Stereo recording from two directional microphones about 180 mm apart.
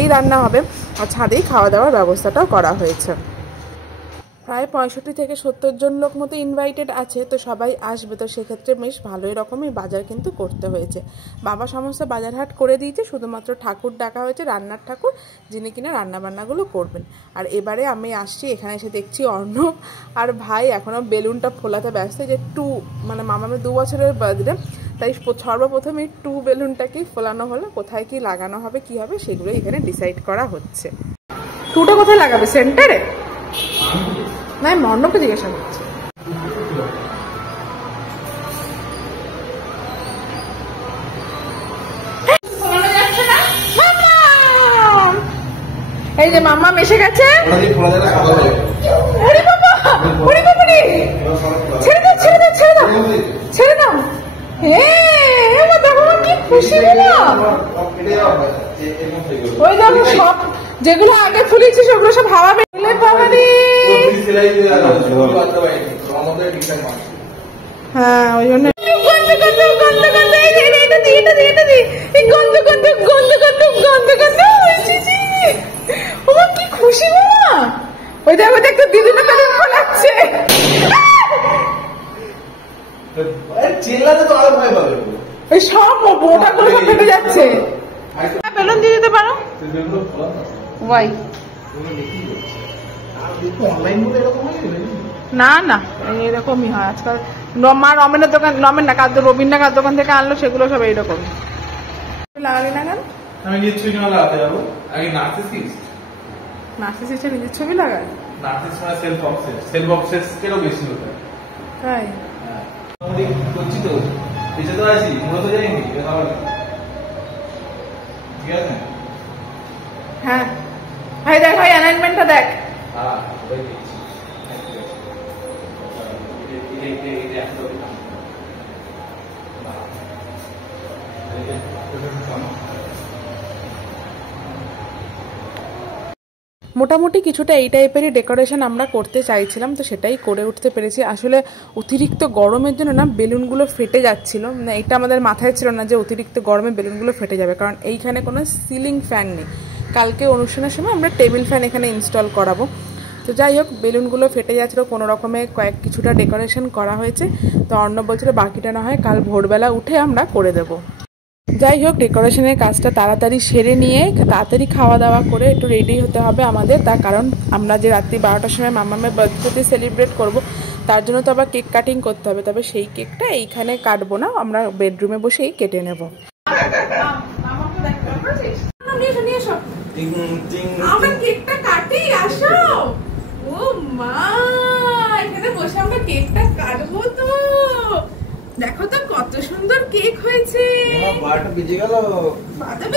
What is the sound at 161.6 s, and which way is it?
Speech, 30° right (ahead or behind).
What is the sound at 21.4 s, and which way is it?
Speech, 25° right (ahead or behind).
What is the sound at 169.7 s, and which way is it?
Speech, 30° right (ahead or behind).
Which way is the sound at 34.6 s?
15° left (ahead or behind).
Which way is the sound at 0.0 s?
20° right (ahead or behind).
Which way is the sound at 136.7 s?
25° right (ahead or behind).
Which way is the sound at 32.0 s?
10° left (ahead or behind).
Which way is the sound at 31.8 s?
20° left (ahead or behind).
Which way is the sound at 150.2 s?
20° right (ahead or behind).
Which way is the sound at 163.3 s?
25° right (ahead or behind).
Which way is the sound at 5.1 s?
30° right (ahead or behind).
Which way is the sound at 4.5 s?
15° right (ahead or behind).